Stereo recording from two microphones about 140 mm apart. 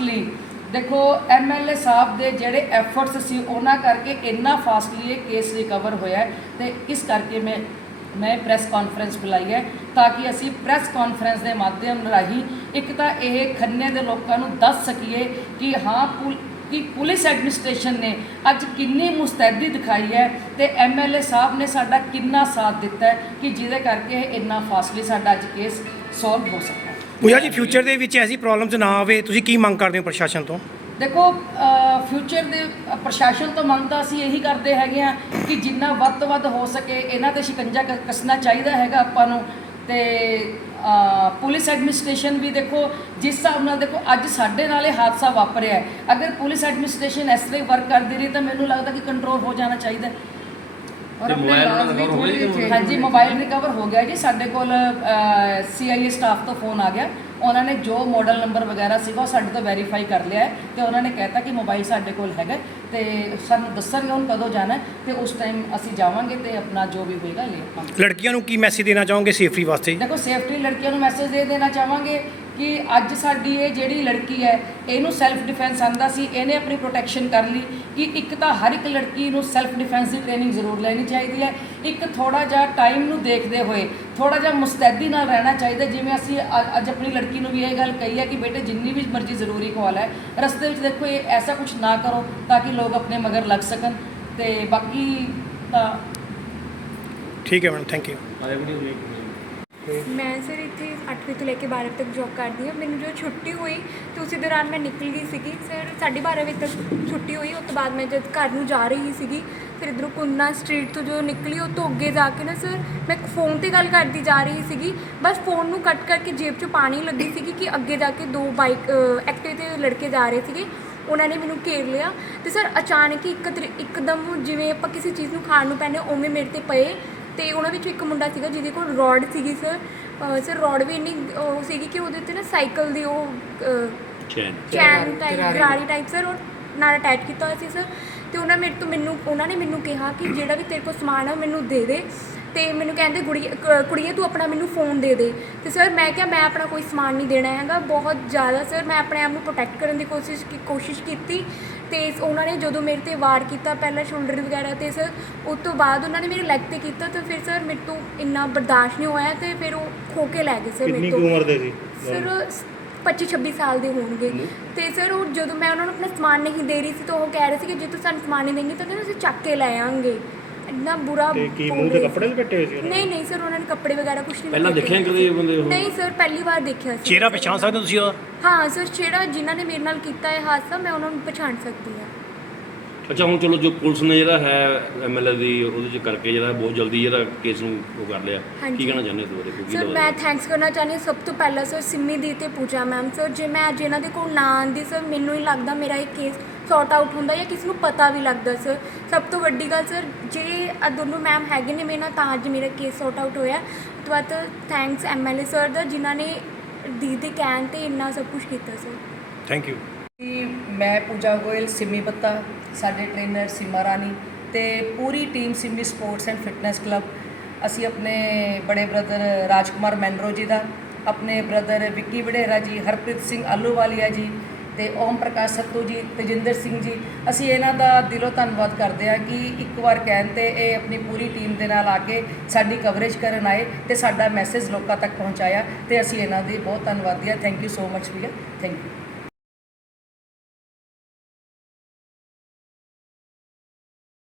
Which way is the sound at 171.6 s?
80° right.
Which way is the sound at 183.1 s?
55° right (ahead or behind).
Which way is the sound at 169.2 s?
15° right (ahead or behind).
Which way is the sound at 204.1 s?
20° right (ahead or behind).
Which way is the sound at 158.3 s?
15° right (ahead or behind).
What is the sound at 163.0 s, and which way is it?
A woman's voice, 15° right (ahead or behind).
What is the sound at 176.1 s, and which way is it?
A woman's voice, 10° right (ahead or behind).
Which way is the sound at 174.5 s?
50° right (ahead or behind).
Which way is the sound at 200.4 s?
15° right (ahead or behind).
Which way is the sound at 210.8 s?
15° right (ahead or behind).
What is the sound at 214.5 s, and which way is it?
A woman's voice, 20° right (ahead or behind).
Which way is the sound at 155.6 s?
10° right (ahead or behind).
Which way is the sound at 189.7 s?
15° right (ahead or behind).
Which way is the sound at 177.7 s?
5° right (ahead or behind).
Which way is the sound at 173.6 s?
15° right (ahead or behind).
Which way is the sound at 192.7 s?
15° right (ahead or behind).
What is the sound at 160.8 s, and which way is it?
Speech, 60° right (ahead or behind).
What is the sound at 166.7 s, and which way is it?
A woman's voice, 15° right (ahead or behind).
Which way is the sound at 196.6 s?
20° right (ahead or behind).